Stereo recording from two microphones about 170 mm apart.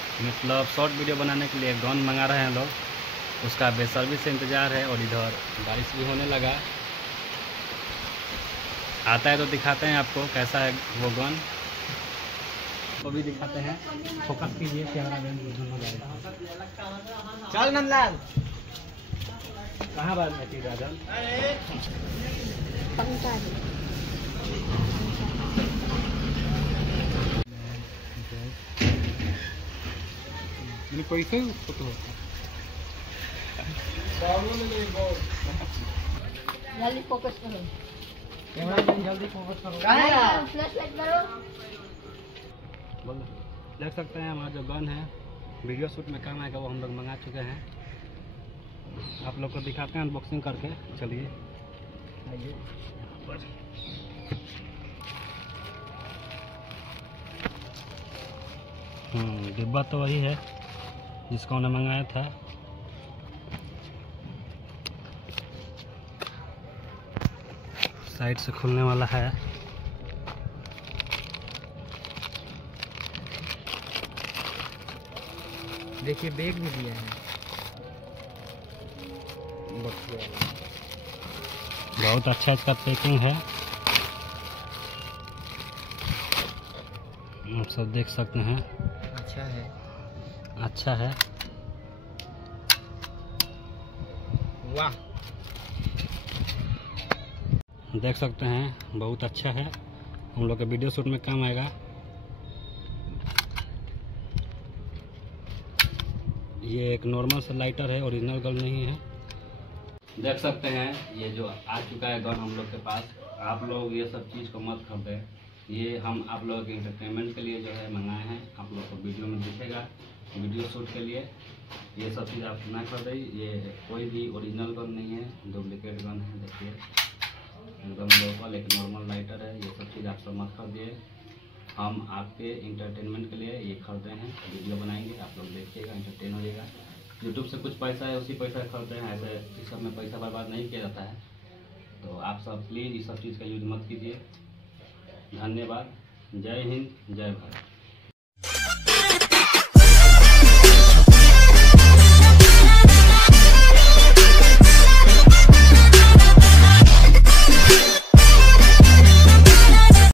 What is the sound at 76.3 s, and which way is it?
Speech, 15° left (ahead or behind).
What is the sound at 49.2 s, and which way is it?
Speech, 10° left (ahead or behind).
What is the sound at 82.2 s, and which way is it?
Speech, 45° left (ahead or behind).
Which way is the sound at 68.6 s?
10° left (ahead or behind).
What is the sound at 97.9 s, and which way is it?
A man's voice, 40° left (ahead or behind).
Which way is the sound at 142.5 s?
15° left (ahead or behind).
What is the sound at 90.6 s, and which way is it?
Speech, 30° left (ahead or behind).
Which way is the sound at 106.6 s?
35° left (ahead or behind).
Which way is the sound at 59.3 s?
35° left (ahead or behind).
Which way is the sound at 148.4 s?
Centre (ahead or behind).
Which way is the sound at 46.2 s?
20° left (ahead or behind).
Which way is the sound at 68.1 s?
5° right (ahead or behind).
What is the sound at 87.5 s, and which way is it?
Speech, 50° left (ahead or behind).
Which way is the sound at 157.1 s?
Centre (ahead or behind).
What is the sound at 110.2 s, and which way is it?
Speech, 20° left (ahead or behind).